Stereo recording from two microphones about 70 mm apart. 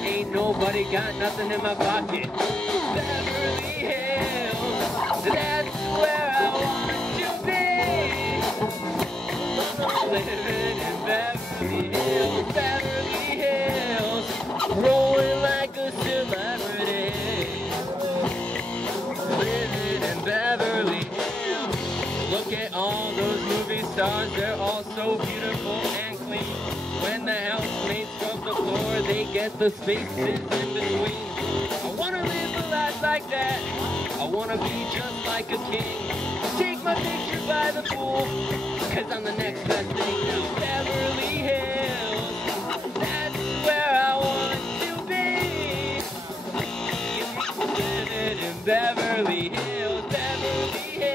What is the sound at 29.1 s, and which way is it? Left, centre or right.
Speech, centre.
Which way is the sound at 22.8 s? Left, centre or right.
Right.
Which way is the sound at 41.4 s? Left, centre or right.
Right.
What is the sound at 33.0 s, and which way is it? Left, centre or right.
Music, centre.